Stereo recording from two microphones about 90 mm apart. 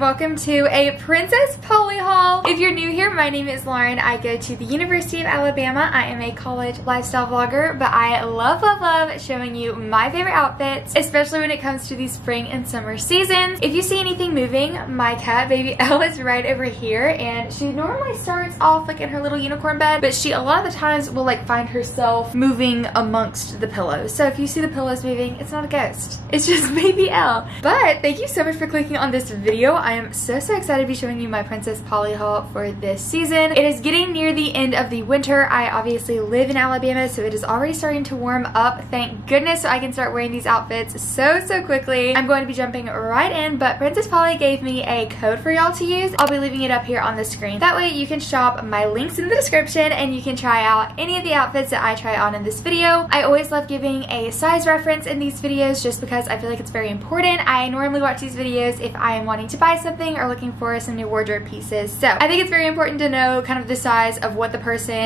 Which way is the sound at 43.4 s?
5° left (ahead or behind).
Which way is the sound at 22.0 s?
15° right (ahead or behind).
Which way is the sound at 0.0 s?
5° left (ahead or behind).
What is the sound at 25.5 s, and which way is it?
A woman's voice, 10° left (ahead or behind).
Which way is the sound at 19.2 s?
15° left (ahead or behind).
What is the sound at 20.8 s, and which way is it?
A woman's voice, 15° right (ahead or behind).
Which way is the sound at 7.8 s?
5° left (ahead or behind).